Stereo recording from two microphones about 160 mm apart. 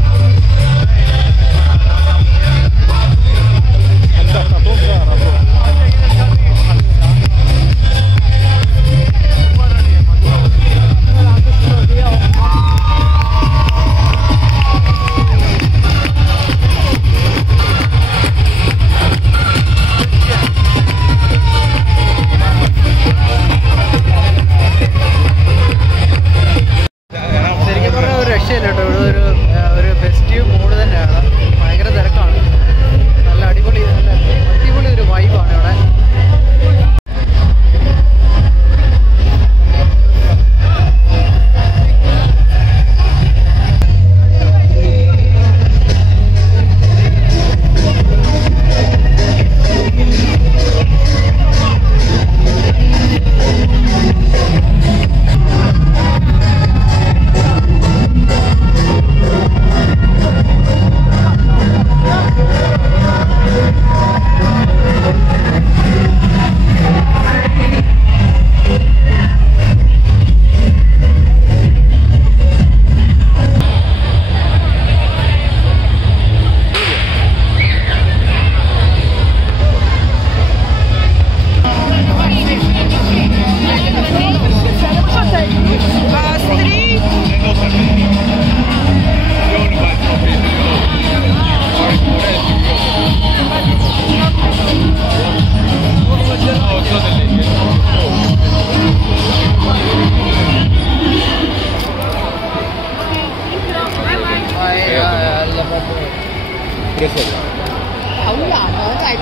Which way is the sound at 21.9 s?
40° right (ahead or behind).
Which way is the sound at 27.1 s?
85° right.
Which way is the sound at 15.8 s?
40° right (ahead or behind).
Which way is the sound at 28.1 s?
Centre (ahead or behind).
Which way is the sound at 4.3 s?
40° right (ahead or behind).